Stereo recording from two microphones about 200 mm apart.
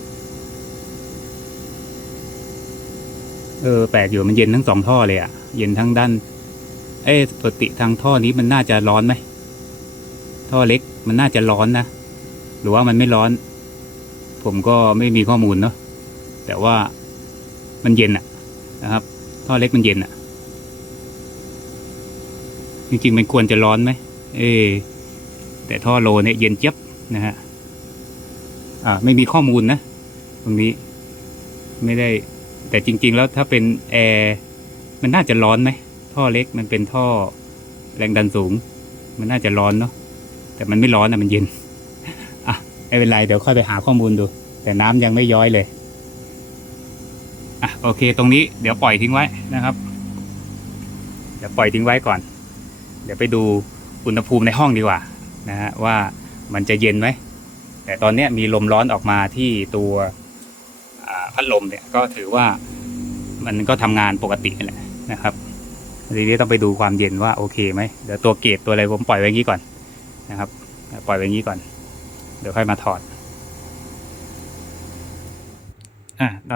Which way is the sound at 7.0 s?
10° left (ahead or behind).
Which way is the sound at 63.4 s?
Centre (ahead or behind).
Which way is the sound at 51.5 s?
10° left (ahead or behind).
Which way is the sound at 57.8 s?
5° right (ahead or behind).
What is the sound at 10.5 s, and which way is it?
Speech, 10° left (ahead or behind).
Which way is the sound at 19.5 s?
10° left (ahead or behind).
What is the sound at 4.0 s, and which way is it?
Speech, 10° left (ahead or behind).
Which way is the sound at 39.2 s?
10° left (ahead or behind).